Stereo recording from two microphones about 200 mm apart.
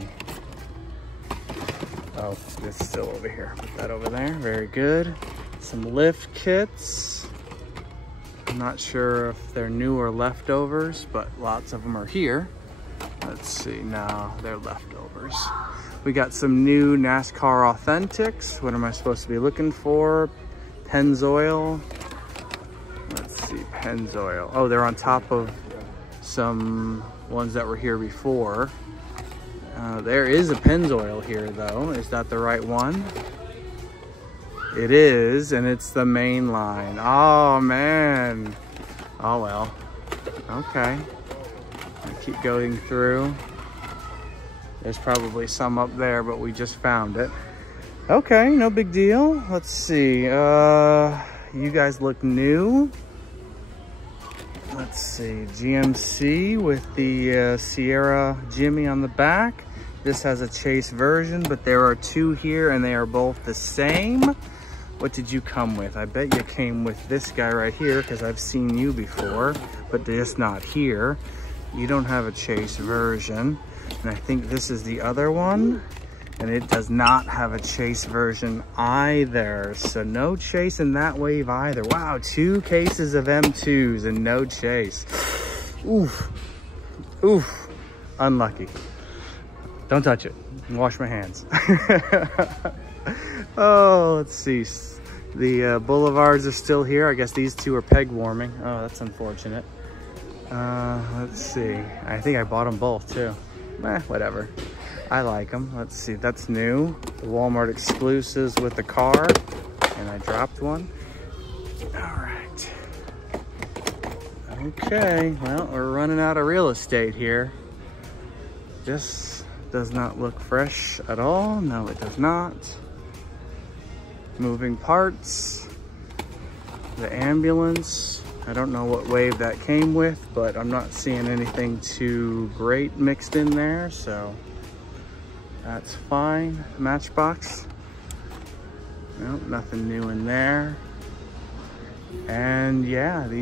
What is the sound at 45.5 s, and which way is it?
Speech, 15° right (ahead or behind).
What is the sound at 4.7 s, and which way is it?
Speech, 20° right (ahead or behind).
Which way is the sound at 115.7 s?
20° right (ahead or behind).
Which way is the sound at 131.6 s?
20° right (ahead or behind).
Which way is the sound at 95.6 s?
15° right (ahead or behind).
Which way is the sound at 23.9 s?
5° right (ahead or behind).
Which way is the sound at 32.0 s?
20° right (ahead or behind).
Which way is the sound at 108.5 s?
Centre (ahead or behind).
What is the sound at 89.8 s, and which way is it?
Speech, 5° right (ahead or behind).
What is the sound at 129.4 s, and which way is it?
Speech, 15° right (ahead or behind).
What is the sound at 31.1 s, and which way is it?
Speech, centre (ahead or behind).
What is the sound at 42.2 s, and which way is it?
Speech, 20° right (ahead or behind).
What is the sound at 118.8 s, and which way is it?
A man's voice, 20° right (ahead or behind).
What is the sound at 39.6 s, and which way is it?
Bird, centre (ahead or behind).